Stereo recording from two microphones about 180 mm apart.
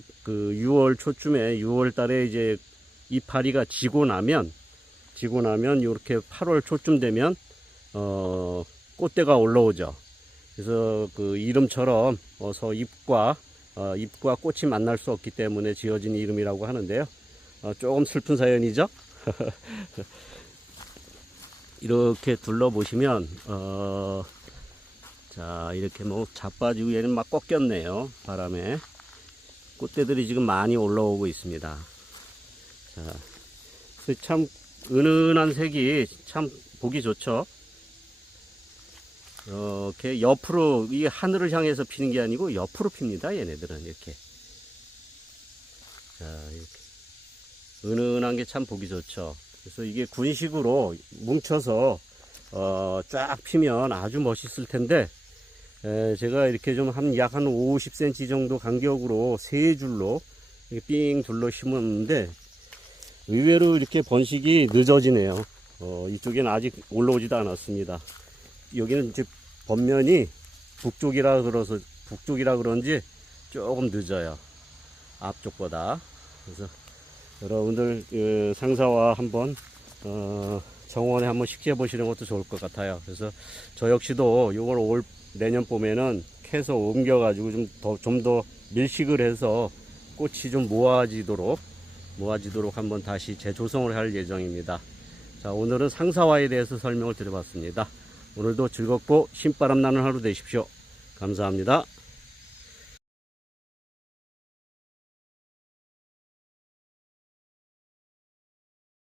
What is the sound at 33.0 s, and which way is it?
Speech, 5° right (ahead or behind).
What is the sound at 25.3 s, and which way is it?
Speech, 5° right (ahead or behind).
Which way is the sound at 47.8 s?
Centre (ahead or behind).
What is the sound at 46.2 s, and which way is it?
Speech, centre (ahead or behind).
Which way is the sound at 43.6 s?
Centre (ahead or behind).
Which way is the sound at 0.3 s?
10° right (ahead or behind).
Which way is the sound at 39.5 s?
5° right (ahead or behind).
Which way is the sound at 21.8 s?
Centre (ahead or behind).